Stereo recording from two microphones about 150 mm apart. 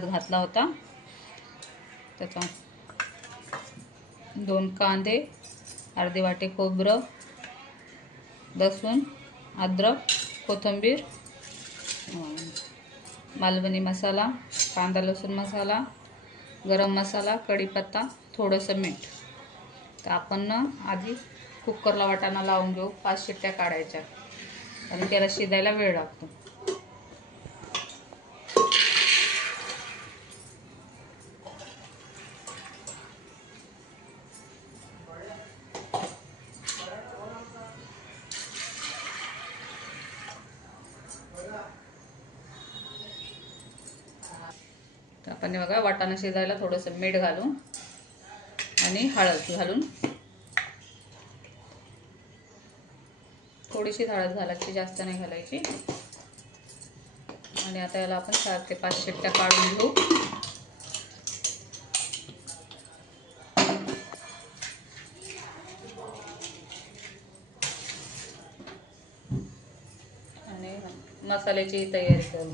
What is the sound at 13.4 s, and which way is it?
Speech, 70° left (ahead or behind).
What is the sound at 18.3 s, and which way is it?
A woman's voice, 90° left.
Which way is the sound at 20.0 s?
90° left.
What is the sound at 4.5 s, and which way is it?
Speech, 70° left (ahead or behind).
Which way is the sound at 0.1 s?
60° left (ahead or behind).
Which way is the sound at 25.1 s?
90° left.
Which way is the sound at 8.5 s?
75° left (ahead or behind).